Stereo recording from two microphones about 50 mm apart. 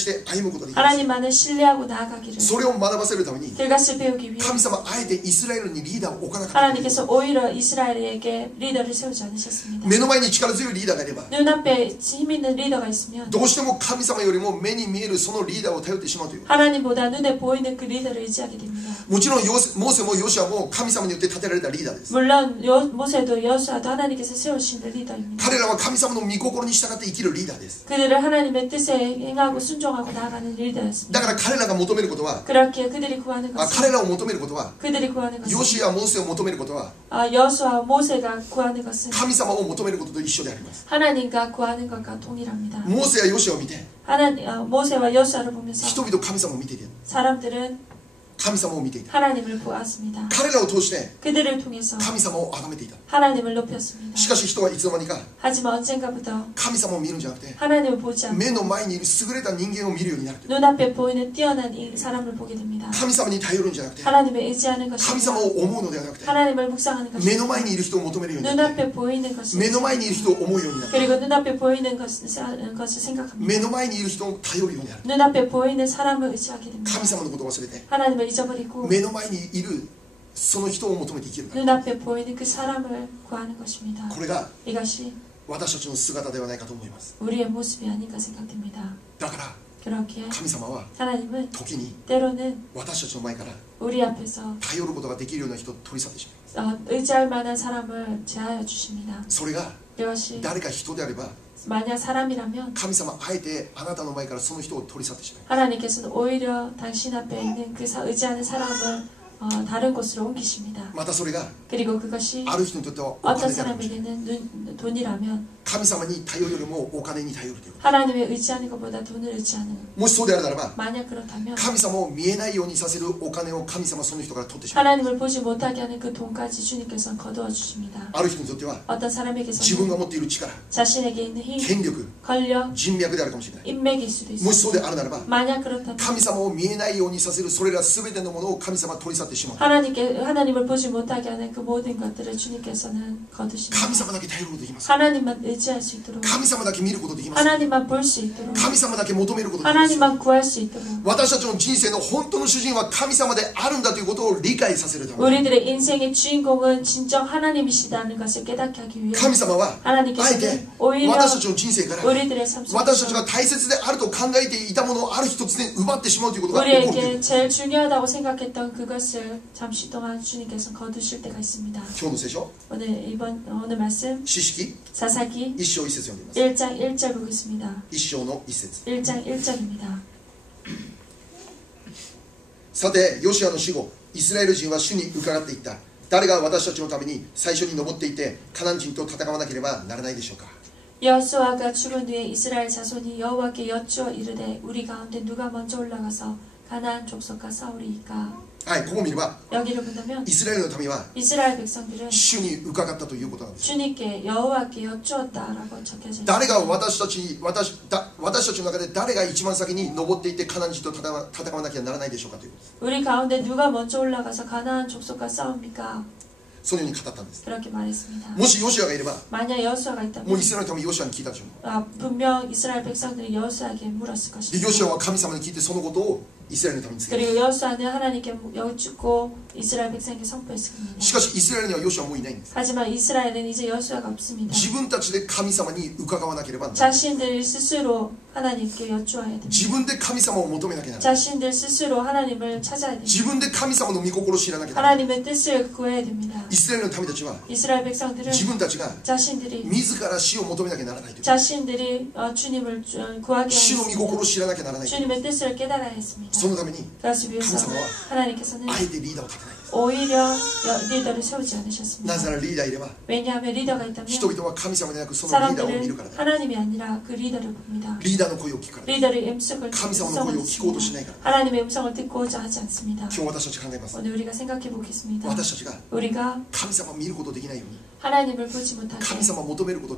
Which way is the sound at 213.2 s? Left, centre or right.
Centre.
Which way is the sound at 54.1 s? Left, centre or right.
Centre.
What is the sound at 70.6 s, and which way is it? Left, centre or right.
A woman's voice, left.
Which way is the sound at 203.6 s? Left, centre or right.
Centre.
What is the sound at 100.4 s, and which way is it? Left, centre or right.
A man's voice, centre.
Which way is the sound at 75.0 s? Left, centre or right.
Centre.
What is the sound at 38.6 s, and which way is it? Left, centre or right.
A woman's voice, centre.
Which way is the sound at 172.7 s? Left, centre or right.
Centre.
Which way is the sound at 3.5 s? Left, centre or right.
Centre.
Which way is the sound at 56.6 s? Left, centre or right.
Centre.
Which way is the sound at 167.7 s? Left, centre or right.
Centre.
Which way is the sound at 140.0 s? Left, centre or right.
Centre.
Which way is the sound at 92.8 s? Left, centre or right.
Centre.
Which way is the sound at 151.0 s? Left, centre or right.
Centre.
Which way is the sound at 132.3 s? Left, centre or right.
Centre.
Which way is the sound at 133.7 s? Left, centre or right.
Centre.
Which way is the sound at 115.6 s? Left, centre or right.
Centre.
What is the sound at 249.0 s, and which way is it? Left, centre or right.
A woman's voice, centre.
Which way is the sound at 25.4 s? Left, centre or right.
Centre.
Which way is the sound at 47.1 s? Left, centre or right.
Centre.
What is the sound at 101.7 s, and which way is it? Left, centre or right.
A woman's voice, centre.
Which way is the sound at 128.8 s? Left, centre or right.
Centre.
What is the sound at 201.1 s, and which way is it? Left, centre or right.
A woman's voice, centre.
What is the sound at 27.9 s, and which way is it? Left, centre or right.
A woman's voice, centre.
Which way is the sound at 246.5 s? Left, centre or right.
Centre.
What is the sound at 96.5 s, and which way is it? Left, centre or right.
A woman's voice, centre.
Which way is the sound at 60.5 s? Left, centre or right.
Centre.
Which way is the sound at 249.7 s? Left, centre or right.
Centre.